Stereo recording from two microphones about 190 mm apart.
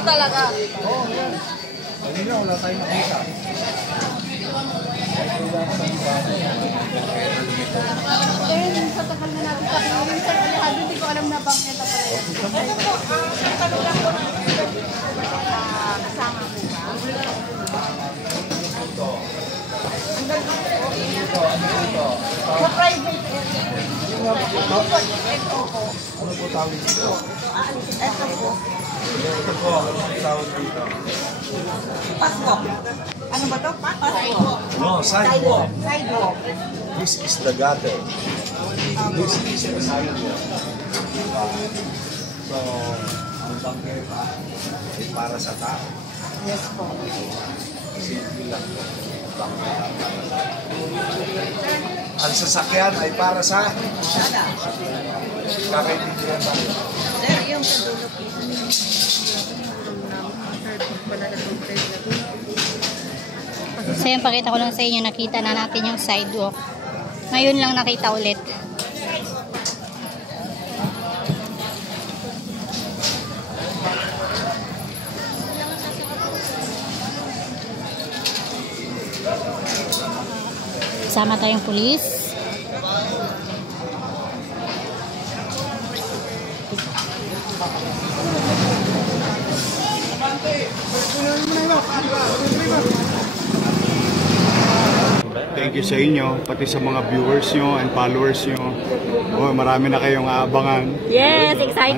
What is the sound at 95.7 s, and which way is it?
Speech, centre (ahead or behind).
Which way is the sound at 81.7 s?
25° right (ahead or behind).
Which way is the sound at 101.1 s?
10° right (ahead or behind).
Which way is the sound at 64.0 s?
5° left (ahead or behind).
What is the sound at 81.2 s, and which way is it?
Speech, 25° right (ahead or behind).